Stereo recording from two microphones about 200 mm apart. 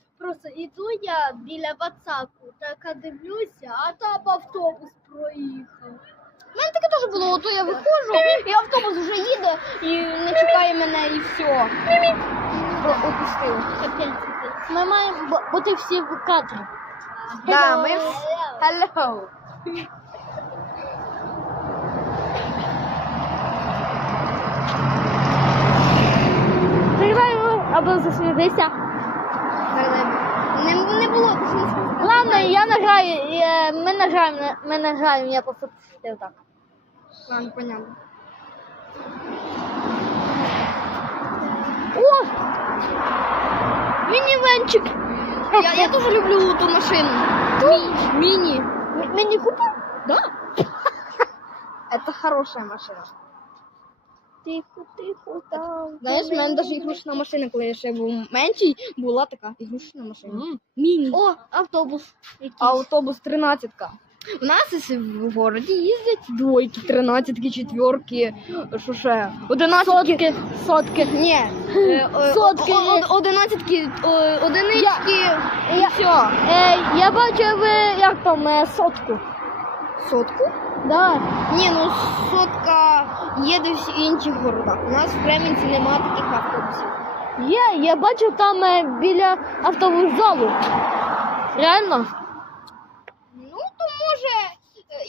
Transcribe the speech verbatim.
Просто іду я біля Вацаку, така дивлюся, а там автобус проїхав. У мене таке теж було, ото я виходжу, і автобус вже їде, і не чекає мене, і все. Опустив. Ми маємо бути всі в кадрі. Да, ми всі. Hello. Або засвітися. Не, не було. Ладно, я награю, ми награємо, ми награємо, я просто пустив так. Ладно, понятно. О! Мінівенчик. Я, я дуже люблю ту машину. Ми, міні. Міні Купер? Да. Это хорошая машина. Тихо, тихо, там. Знаєш, в мене навіть ігрушна машина, коли я ще був менший, була така ігрушна машина. Mm. Міні. О, автобус. Якийсь. Автобус тринадцятка. У нас в городі їздять двойки, тринадцятки, четверки, що ще? Одинадцятки. Сотки. Ні. Сотки. Одинадцятки, одинички, і все. Я бачив, як там, сотку. Сотку? Да. Ні, ну сотка є до всіх інших городах. У нас в Кременці немає таких автобусів. Є, я бачив там е, біля автобус-залу. Реально? Ну, то може,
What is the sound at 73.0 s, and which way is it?
Speech, 30° left (ahead or behind).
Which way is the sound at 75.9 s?
25° left (ahead or behind).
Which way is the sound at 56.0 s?
20° left (ahead or behind).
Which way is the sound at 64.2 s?
55° right (ahead or behind).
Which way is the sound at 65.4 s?
65° right (ahead or behind).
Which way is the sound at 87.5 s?
10° left (ahead or behind).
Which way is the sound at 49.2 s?
15° left (ahead or behind).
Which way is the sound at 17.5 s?
10° left (ahead or behind).